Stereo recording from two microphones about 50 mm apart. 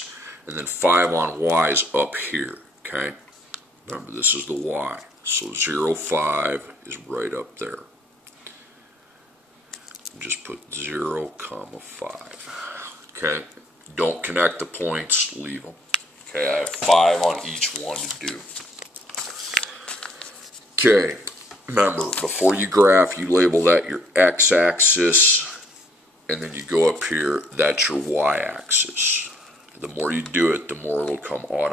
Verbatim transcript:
and then five on Y is up here, okay? Remember, this is the Y, so zero, five is right up there. Just put zero, comma, five, okay? Don't connect the points, leave them. Okay, I have five on each one to do. Okay, remember, before you graph, you label that your x-axis, and then you go up here, that's your y-axis. The more you do it, the more it'll come automatically.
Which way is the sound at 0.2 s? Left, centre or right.
Right.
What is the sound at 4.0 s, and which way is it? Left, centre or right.
Speech, right.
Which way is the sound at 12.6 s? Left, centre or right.
Right.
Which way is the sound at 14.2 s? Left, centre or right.
Right.